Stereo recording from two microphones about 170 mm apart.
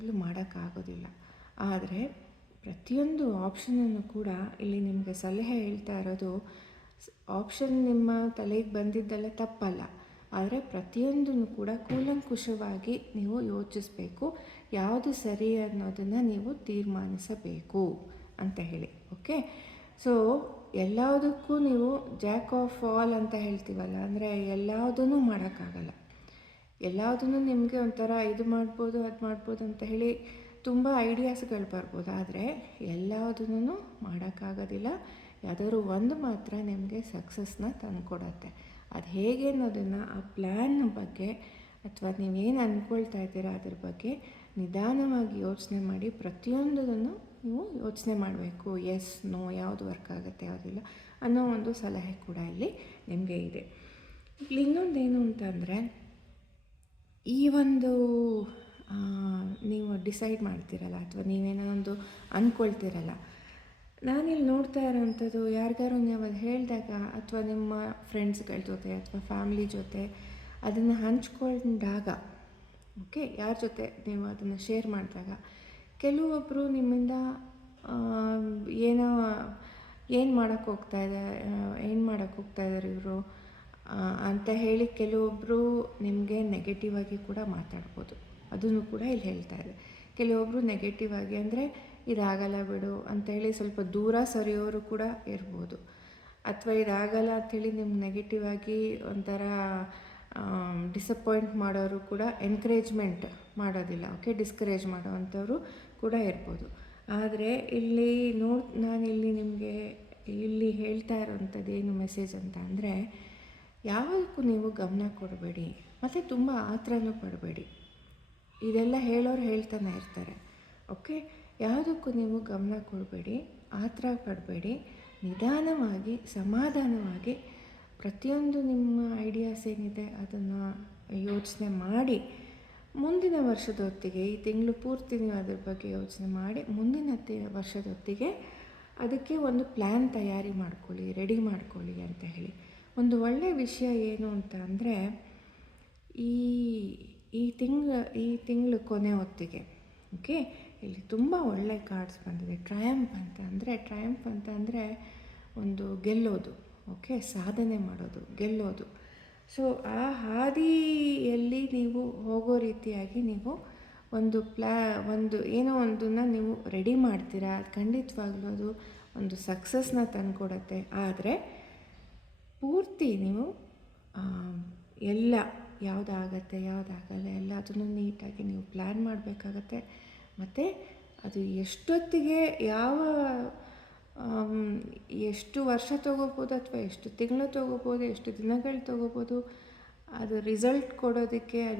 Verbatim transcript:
ಮಾಡೋಕ್ಕಾಗೋದಿಲ್ಲ. ಆದರೆ ಪ್ರತಿಯೊಂದು ಆಪ್ಷನನ್ನು ಕೂಡ ಇಲ್ಲಿ ನಿಮಗೆ ಸಲಹೆ ಹೇಳ್ತಾ ಇರೋದು, ಆಪ್ಷನ್ ನಿಮ್ಮ ತಲೆಗೆ ಬಂದಿದ್ದೆಲ್ಲ ತಪ್ಪಲ್ಲ, ಆದರೆ ಪ್ರತಿಯೊಂದನ್ನು ಕೂಡ ಕೂಲಂಕುಷವಾಗಿ ನೀವು ಯೋಚಿಸಬೇಕು, ಯಾವುದು ಸರಿ ಅನ್ನೋದನ್ನು ನೀವು ತೀರ್ಮಾನಿಸಬೇಕು ಅಂತ ಹೇಳಿ. ಓಕೆ, ಸೊ ಎಲ್ಲದಕ್ಕೂ ನೀವು ಜಾಕ್ ಆಫ್ ಆಲ್ ಅಂತ ಹೇಳ್ತೀವಲ್ಲ, ಅಂದರೆ ಎಲ್ಲದನ್ನೂ ಮಾಡೋಕ್ಕಾಗಲ್ಲ. ಎಲ್ಲದನ್ನೂ ನಿಮಗೆ ಒಂಥರ ಇದು ಮಾಡ್ಬೋದು ಅದು ಮಾಡ್ಬೋದು ಅಂತ ಹೇಳಿ ತುಂಬ ಐಡಿಯಾಸ್ಗಳು ಬರ್ಬೋದು, ಆದರೆ ಎಲ್ಲದನ್ನೂ ಮಾಡೋಕ್ಕಾಗೋದಿಲ್ಲ. ಯಾವುದಾದ್ರು ಒಂದು ಮಾತ್ರ ನಿಮಗೆ ಸಕ್ಸಸ್ನ ತಂದುಕೊಡತ್ತೆ. ಅದು ಹೇಗೆ ಅನ್ನೋದನ್ನು, ಆ ಪ್ಲ್ಯಾನ್ ಬಗ್ಗೆ ಅಥವಾ ನೀವೇನು ಅಂದ್ಕೊಳ್ತಾ ಇದ್ದೀರಾ ಅದ್ರ ಬಗ್ಗೆ ನಿಧಾನವಾಗಿ ಯೋಚನೆ ಮಾಡಿ ಪ್ರತಿಯೊಂದನ್ನು ನೀವು ಯೋಚನೆ ಮಾಡಬೇಕು. ಎಸ್ ನೋ ಯಾವುದು ವರ್ಕ್ ಆಗುತ್ತೆ ಯಾವುದಿಲ್ಲ ಅನ್ನೋ ಒಂದು ಸಲಹೆ ಕೂಡ ಇಲ್ಲಿ ನಿಮಗೆ ಇದೆ. ಇಲ್ಲಿ ಇನ್ನೊಂದೇನು ಅಂತಂದರೆ, ಈ ಒಂದು ನೀವು ಡಿಸೈಡ್ ಮಾಡ್ತೀರಲ್ಲ ಅಥವಾ ನೀವೇನೋ ಒಂದು ಅಂದ್ಕೊಳ್ತೀರಲ್ಲ, ನಾನಿಲ್ಲಿ ನೋಡ್ತಾ ಇರೋವಂಥದ್ದು ಯಾರಿಗಾರು ನೀವು ಅದು ಹೇಳಿದಾಗ ಅಥವಾ ನಿಮ್ಮ ಫ್ರೆಂಡ್ಸ್ಗಳ ಜೊತೆ ಅಥವಾ ಫ್ಯಾಮಿಲಿ ಜೊತೆ ಅದನ್ನು ಹಂಚ್ಕೊಂಡಾಗ, ಓಕೆ, ಯಾರ ಜೊತೆ ನೀವು ಅದನ್ನು ಶೇರ್ ಮಾಡಿದಾಗ ಕೆಲವೊಬ್ಬರು ನಿಮ್ಮಿಂದ ಏನೋ ಏನು ಮಾಡೋಕ್ಕೆ ಹೋಗ್ತಾ ಇದೆ ಏನು ಮಾಡೋಕ್ಕೆ ಹೋಗ್ತಾ ಇದ್ದಾರೆ ಇವರು ಅಂತ ಹೇಳಿ ಕೆಲವೊಬ್ಬರು ನಿಮಗೆ ನೆಗೆಟಿವ್ ಆಗಿ ಕೂಡ ಮಾತಾಡ್ಬೋದು. ಅದನ್ನು ಕೂಡ ಇಲ್ಲಿ ಹೇಳ್ತಾ ಇದೆ. ಕೆಲವೊಬ್ಬರು ನೆಗೆಟಿವ್ ಆಗಿ ಅಂದರೆ ಇದಾಗಲ್ಲ ಬಿಡು ಅಂಥೇಳಿ ಸ್ವಲ್ಪ ದೂರ ಸರಿಯೋರು ಕೂಡ ಇರ್ಬೋದು, ಅಥವಾ ಇದಾಗಲ್ಲ ಅಂಥೇಳಿ ನಿಮ್ಗೆ ನೆಗೆಟಿವ್ ಆಗಿ ಒಂಥರ ಡಿಸಪಾಯಿಂಟ್ ಮಾಡೋರು ಕೂಡ, ಎನ್ಕರೇಜ್ಮೆಂಟ್ ಮಾಡೋದಿಲ್ಲ, ಓಕೆ, ಡಿಸ್ಕರೇಜ್ ಮಾಡೋವಂಥವ್ರು ಕೂಡ ಇರ್ಬೋದು. ಆದರೆ ಇಲ್ಲಿ ನೋಡ್ ನಾನಿಲ್ಲಿ ನಿಮಗೆ ಇಲ್ಲಿ ಹೇಳ್ತಾ ಇರೋವಂಥದ್ದು ಏನು ಮೆಸೇಜ್ ಅಂತ ಅಂದರೆ, ಯಾವುದಕ್ಕೂ ನೀವು ಗಮನ ಕೊಡಬೇಡಿ ಮತ್ತು ತುಂಬ ಆತರನೂ ಪಡಬೇಡಿ. ಇದೆಲ್ಲ ಹೇಳೋರು ಹೇಳ್ತಾನೆ ಇರ್ತಾರೆ, ಓಕೆ. ಯಾವುದಕ್ಕೂ ನೀವು ಗಮನ ಕೊಡಬೇಡಿ, ಆತರ ಪಡಬೇಡಿ, ನಿಧಾನವಾಗಿ ಸಮಾಧಾನವಾಗಿ ಪ್ರತಿಯೊಂದು ನಿಮ್ಮ ಐಡಿಯಾಸ್ ಏನಿದೆ ಅದನ್ನು ಯೋಚನೆ ಮಾಡಿ ಮುಂದಿನ ವರ್ಷದ ಹೊತ್ತಿಗೆ, ಈ ತಿಂಗಳು ಪೂರ್ತಿ ನೀವು ಅದ್ರ ಬಗ್ಗೆ ಯೋಚನೆ ಮಾಡಿ ಮುಂದಿನ ವರ್ಷದ ಹೊತ್ತಿಗೆ ಅದಕ್ಕೆ ಒಂದು ಪ್ಲ್ಯಾನ್ ತಯಾರಿ ಮಾಡ್ಕೊಳ್ಳಿ, ರೆಡಿ ಮಾಡ್ಕೊಳ್ಳಿ ಅಂತ ಹೇಳಿ. ಒಂದು ಒಳ್ಳೆಯ ವಿಷಯ ಏನು ಅಂತ ಅಂದರೆ, ಈ ಈ ತಿಂಗಳು ಈ ತಿಂಗಳು ಕೊನೆ ಹೊತ್ತಿಗೆ, ಓಕೆ, ಇಲ್ಲಿ ತುಂಬ ಒಳ್ಳೆ ಕಾರ್ಡ್ಸ್ ಬಂದಿದೆ. ಟ್ರಯಂಪ್ ಅಂತ ಅಂದರೆ ಟ್ರಯಂಪ್ ಅಂತ ಅಂದರೆ ಒಂದು ಗೆಲ್ಲೋದು, ಓಕೆ, ಸಾಧನೆ ಮಾಡೋದು, ಗೆಲ್ಲೋದು. ಸೊ ಆ ಹಾದಿಯಲ್ಲಿ ನೀವು ಹೋಗೋ ರೀತಿಯಾಗಿ ನೀವು ಒಂದು ಪ್ಲ್ಯಾ ಒಂದು ಏನೋ ಒಂದನ್ನು ನೀವು ರೆಡಿ ಮಾಡ್ತೀರಾ, ಅದು ಖಂಡಿತವಾಗ್ಲೂ ಅದು ಒಂದು ಸಕ್ಸಸ್ನ ತಂದುಕೊಡತ್ತೆ. ಆದರೆ ಪೂರ್ತಿ ನೀವು ಎಲ್ಲ ಯಾವುದಾಗತ್ತೆ ಯಾವುದಾಗಲ್ಲ ಎಲ್ಲ ಅದನ್ನು ನೀಟಾಗಿ ನೀವು ಪ್ಲ್ಯಾನ್ ಮಾಡಬೇಕಾಗತ್ತೆ. ಮತ್ತು ಅದು ಎಷ್ಟೊತ್ತಿಗೆ ಯಾವ ಎಷ್ಟು ವರ್ಷ ತೊಗೋಬೋದು ಅಥವಾ ಎಷ್ಟು ತಿಂಗಳು ತೊಗೋಬೋದು, ಎಷ್ಟು ದಿನಗಳು ತೊಗೋಬೋದು, ಅದು ರಿಸಲ್ಟ್ ಕೊಡೋದಕ್ಕೆ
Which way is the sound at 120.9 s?
30° left (ahead or behind).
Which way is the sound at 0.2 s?
25° left (ahead or behind).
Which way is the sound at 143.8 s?
30° left (ahead or behind).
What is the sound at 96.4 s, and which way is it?
A woman's voice, 30° left (ahead or behind).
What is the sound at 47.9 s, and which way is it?
Speech, 30° left (ahead or behind).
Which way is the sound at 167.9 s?
30° left (ahead or behind).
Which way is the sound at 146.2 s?
25° left (ahead or behind).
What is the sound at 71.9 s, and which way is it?
A man's voice, 25° left (ahead or behind).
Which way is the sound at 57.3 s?
25° left (ahead or behind).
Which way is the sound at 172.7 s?
25° left (ahead or behind).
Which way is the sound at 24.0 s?
25° left (ahead or behind).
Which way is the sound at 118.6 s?
30° left (ahead or behind).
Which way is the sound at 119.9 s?
25° left (ahead or behind).